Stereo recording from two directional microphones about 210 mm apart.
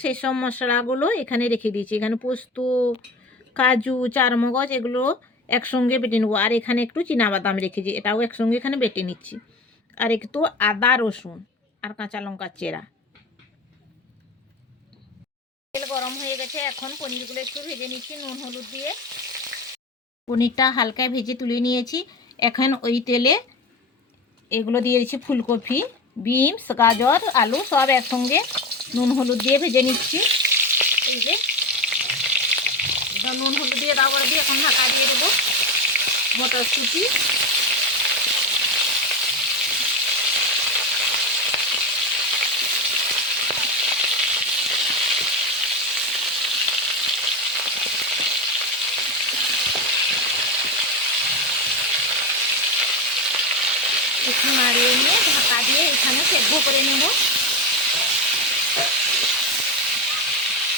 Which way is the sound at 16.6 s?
15° left (ahead or behind).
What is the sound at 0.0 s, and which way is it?
A woman's voice, 5° left (ahead or behind).